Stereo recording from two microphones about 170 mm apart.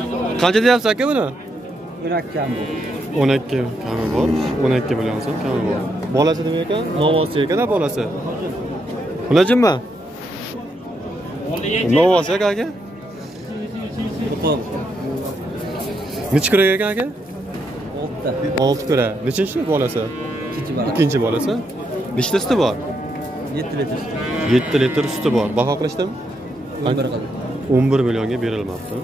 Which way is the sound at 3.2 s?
Centre (ahead or behind).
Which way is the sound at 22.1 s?
5° left (ahead or behind).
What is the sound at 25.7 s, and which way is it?
A man's voice, 25° right (ahead or behind).